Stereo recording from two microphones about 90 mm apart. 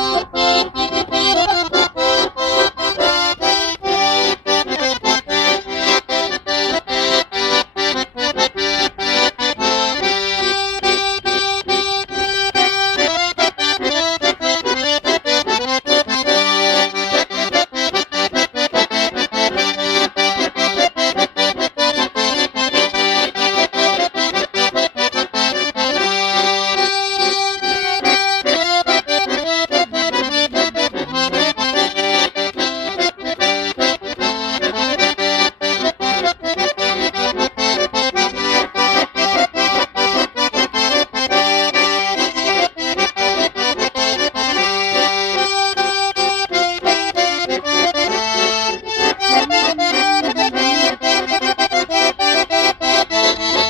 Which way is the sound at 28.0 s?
10° left (ahead or behind).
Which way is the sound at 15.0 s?
45° left (ahead or behind).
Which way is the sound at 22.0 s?
10° left (ahead or behind).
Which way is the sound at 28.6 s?
65° left (ahead or behind).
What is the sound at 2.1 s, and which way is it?
Accordion, 30° left (ahead or behind).